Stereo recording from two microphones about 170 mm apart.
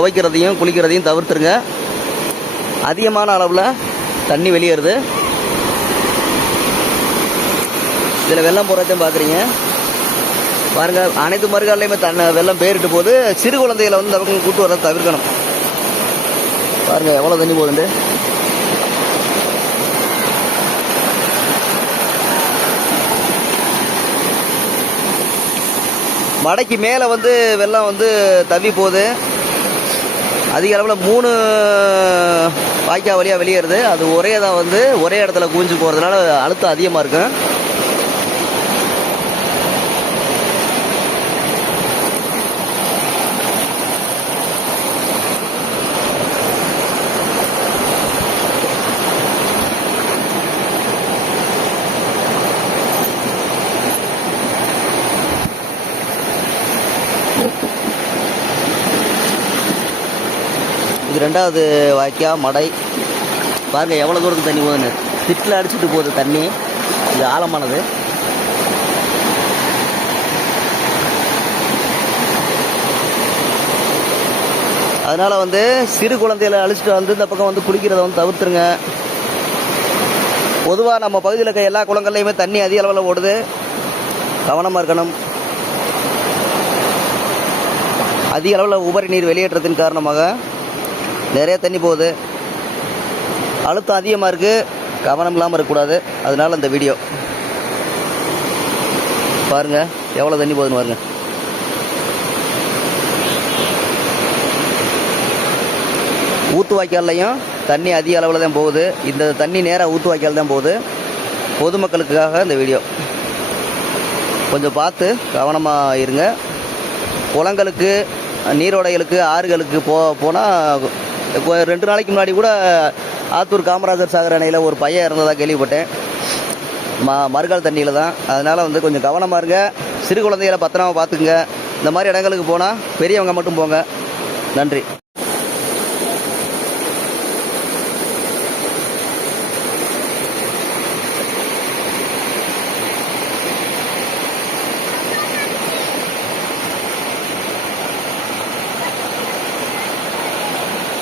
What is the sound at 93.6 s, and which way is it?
Speech, 10° right (ahead or behind).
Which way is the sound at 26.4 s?
Centre (ahead or behind).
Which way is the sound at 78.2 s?
5° right (ahead or behind).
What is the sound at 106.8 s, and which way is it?
Speech, 10° right (ahead or behind).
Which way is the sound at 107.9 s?
5° right (ahead or behind).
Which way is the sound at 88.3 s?
5° right (ahead or behind).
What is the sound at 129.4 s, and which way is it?
Speech, 10° right (ahead or behind).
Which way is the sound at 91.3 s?
Centre (ahead or behind).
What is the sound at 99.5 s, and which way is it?
Speech, 10° right (ahead or behind).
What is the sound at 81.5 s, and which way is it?
Speech, 10° right (ahead or behind).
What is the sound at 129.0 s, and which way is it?
Speech, 15° right (ahead or behind).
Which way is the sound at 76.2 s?
10° right (ahead or behind).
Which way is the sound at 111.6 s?
Centre (ahead or behind).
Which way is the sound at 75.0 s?
Centre (ahead or behind).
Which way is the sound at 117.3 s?
Centre (ahead or behind).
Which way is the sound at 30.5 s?
Centre (ahead or behind).